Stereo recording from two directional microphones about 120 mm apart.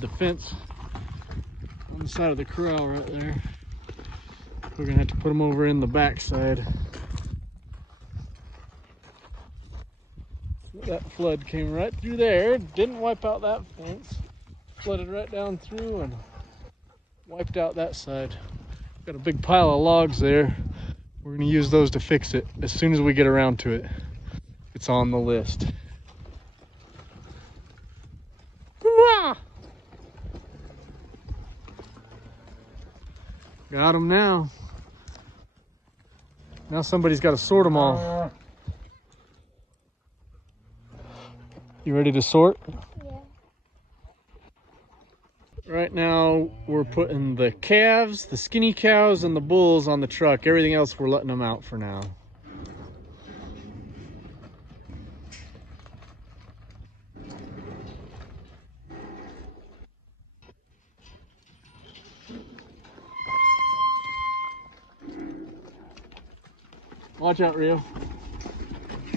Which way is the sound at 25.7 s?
5° right (ahead or behind).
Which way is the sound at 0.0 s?
15° right (ahead or behind).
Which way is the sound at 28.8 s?
15° right (ahead or behind).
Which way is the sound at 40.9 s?
Centre (ahead or behind).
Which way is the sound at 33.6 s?
25° right (ahead or behind).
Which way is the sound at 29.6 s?
5° left (ahead or behind).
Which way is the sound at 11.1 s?
15° right (ahead or behind).